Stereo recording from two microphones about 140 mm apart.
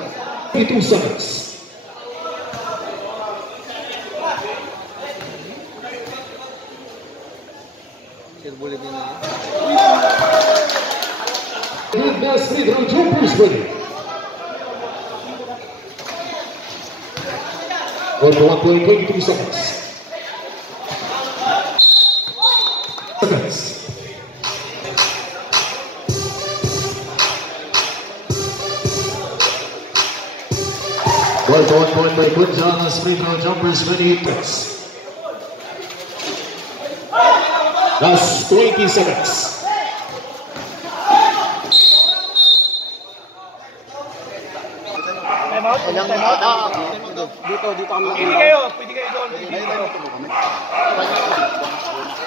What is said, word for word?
Itu Suns. девятнадцать литров Джумбурсбери. Вот one point twenty-two seconds. Seconds. Ball one point by Gonzalez, free throw Jumpersberi hits. That's twenty seconds. Dito, dito kami. Pwede kayo, pwede kayo doon.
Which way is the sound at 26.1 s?
30° right (ahead or behind).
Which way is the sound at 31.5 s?
25° right (ahead or behind).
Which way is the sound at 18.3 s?
35° right (ahead or behind).